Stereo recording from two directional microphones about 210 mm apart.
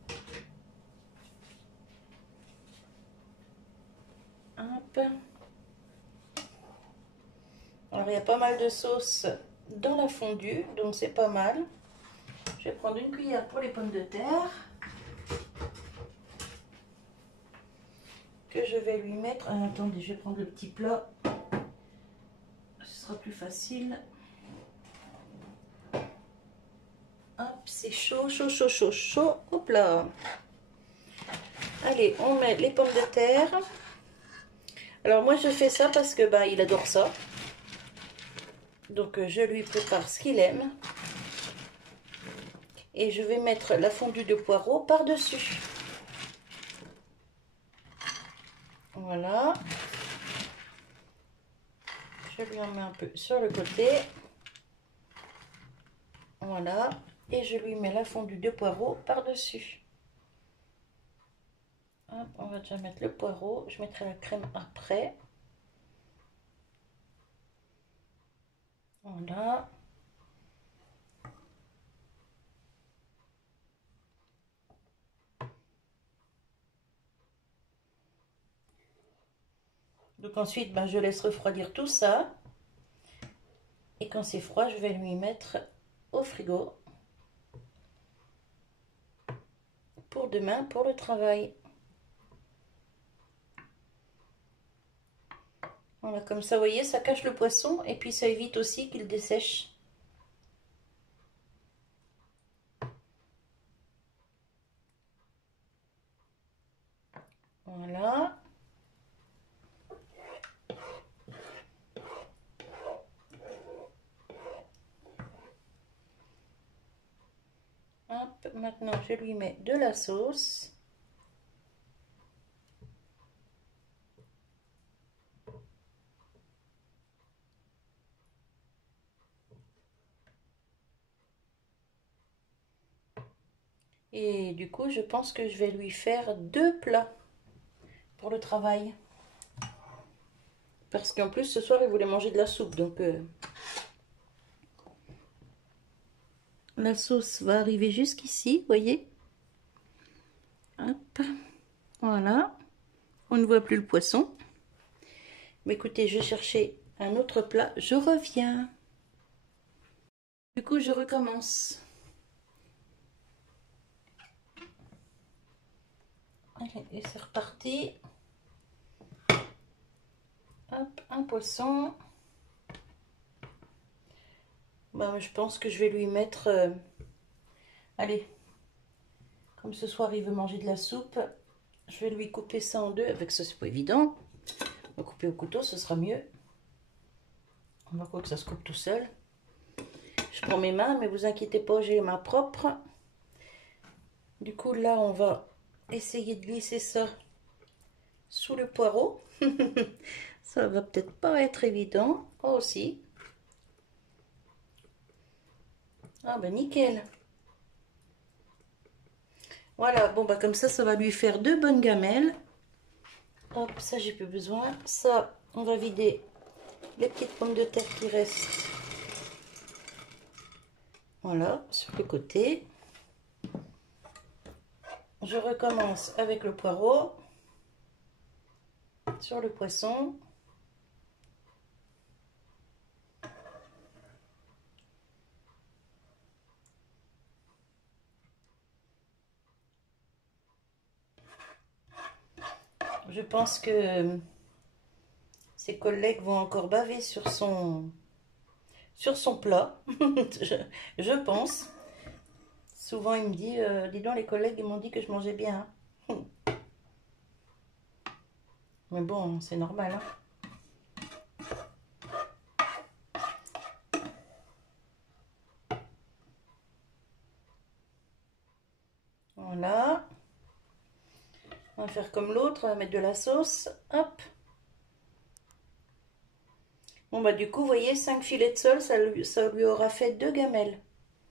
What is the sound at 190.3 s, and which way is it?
Speech, 35° right (ahead or behind).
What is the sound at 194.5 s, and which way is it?
Speech, 40° right (ahead or behind).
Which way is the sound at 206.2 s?
45° right (ahead or behind).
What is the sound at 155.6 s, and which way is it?
Speech, 40° right (ahead or behind).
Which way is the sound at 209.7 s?
45° right (ahead or behind).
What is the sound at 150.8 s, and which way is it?
Speech, 55° right (ahead or behind).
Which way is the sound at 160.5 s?
45° right (ahead or behind).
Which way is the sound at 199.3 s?
45° right (ahead or behind).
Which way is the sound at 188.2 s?
35° right (ahead or behind).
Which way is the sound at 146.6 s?
40° right (ahead or behind).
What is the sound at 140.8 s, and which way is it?
Speech, 45° right (ahead or behind).